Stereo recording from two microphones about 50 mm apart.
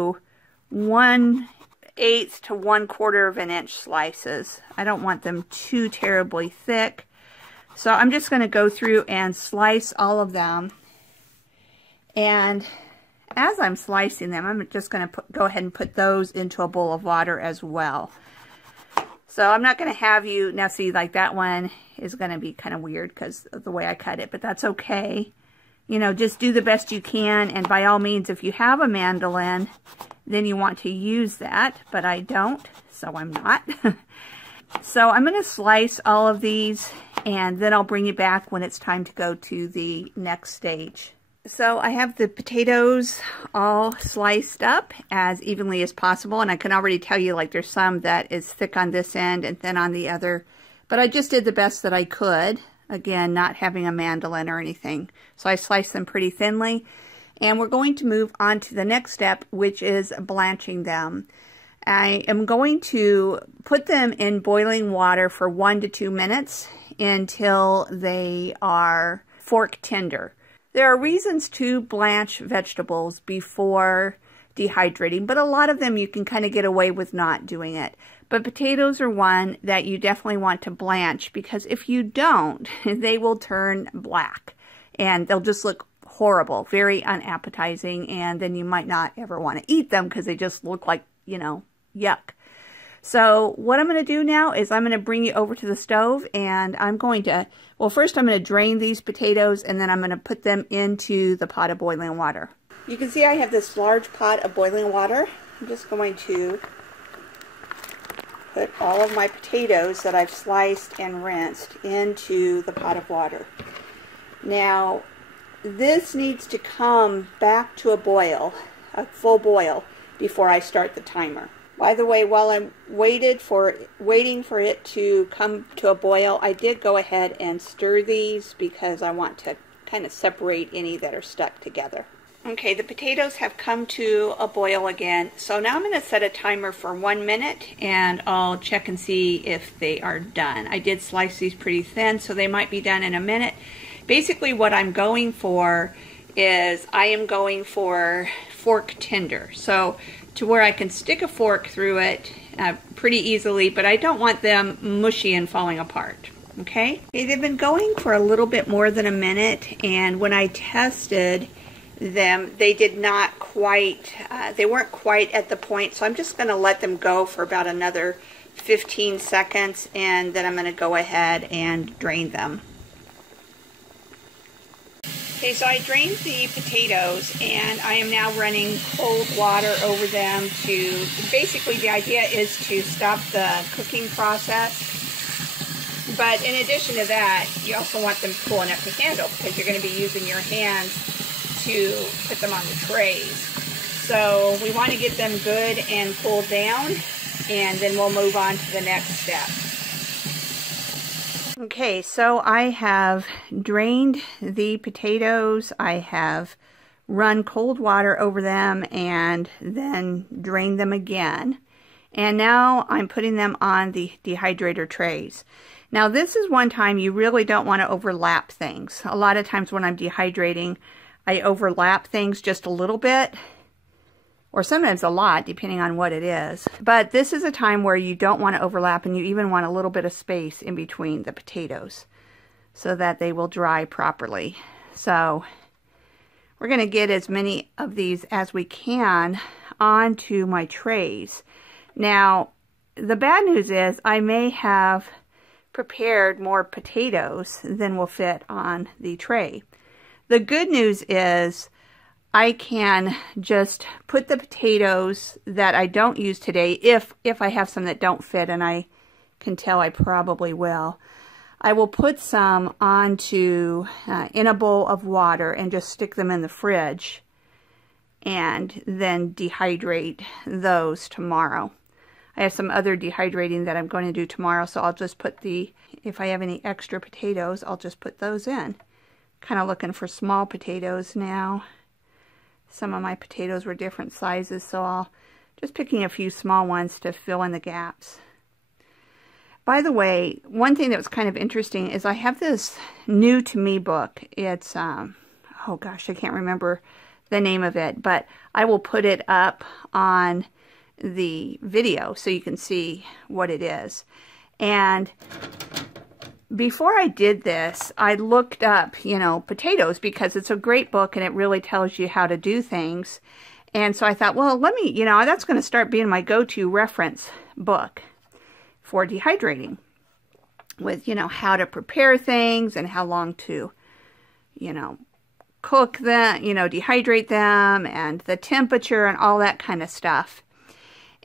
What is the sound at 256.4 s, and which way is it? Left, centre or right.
Speech, centre.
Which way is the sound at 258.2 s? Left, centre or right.
Right.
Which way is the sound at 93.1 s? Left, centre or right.
Left.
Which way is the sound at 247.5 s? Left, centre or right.
Right.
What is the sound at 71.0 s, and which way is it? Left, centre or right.
Speech, left.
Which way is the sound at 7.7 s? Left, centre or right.
Left.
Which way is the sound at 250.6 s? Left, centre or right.
Centre.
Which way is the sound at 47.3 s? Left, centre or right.
Left.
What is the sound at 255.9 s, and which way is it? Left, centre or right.
Speech, left.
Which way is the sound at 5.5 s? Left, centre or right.
Left.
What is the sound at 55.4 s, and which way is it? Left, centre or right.
Speech, left.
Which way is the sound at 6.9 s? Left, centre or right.
Centre.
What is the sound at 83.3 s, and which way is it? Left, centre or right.
A woman's voice, left.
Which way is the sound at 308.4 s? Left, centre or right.
Left.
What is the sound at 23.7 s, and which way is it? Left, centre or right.
Speech, left.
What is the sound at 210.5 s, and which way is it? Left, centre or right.
Speech, right.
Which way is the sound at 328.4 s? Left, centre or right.
Centre.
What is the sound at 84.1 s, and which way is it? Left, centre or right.
Speech, left.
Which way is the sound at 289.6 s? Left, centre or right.
Right.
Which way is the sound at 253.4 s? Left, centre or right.
Right.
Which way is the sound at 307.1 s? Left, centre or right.
Centre.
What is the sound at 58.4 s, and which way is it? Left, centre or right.
Speech, left.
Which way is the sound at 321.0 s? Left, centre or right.
Left.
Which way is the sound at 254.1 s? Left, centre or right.
Right.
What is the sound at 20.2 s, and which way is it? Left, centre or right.
Speech, left.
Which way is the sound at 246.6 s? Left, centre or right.
Right.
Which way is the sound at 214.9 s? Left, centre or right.
Centre.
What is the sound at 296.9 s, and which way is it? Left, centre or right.
A woman's voice, right.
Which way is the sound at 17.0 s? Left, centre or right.
Centre.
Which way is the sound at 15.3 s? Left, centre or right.
Left.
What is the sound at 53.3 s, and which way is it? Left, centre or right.
Speech, right.